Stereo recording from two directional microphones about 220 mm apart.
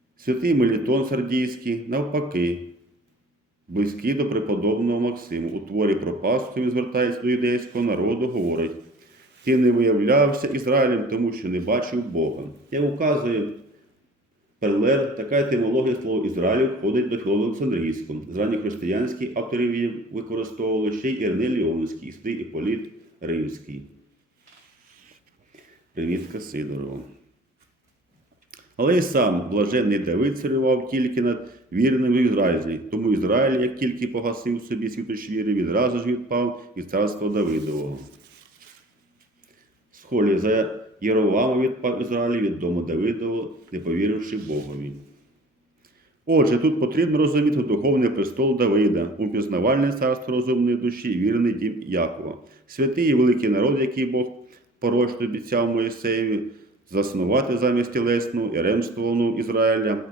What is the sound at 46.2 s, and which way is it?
A man's voice, 40° right (ahead or behind).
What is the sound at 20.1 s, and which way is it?
Speech, 40° right (ahead or behind).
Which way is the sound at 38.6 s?
40° right (ahead or behind).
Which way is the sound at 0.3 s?
40° right (ahead or behind).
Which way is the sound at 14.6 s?
40° right (ahead or behind).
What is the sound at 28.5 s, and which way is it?
Speech, 40° right (ahead or behind).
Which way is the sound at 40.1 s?
40° right (ahead or behind).